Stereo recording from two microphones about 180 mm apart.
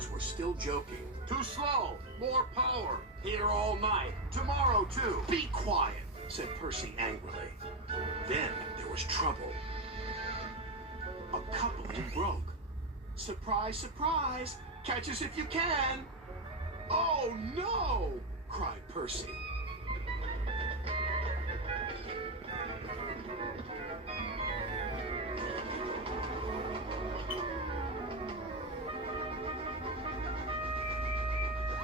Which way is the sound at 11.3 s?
30° right (ahead or behind).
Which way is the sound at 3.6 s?
30° right (ahead or behind).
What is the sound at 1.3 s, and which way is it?
Speech, 30° right (ahead or behind).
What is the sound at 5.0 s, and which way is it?
A woman's voice, 30° right (ahead or behind).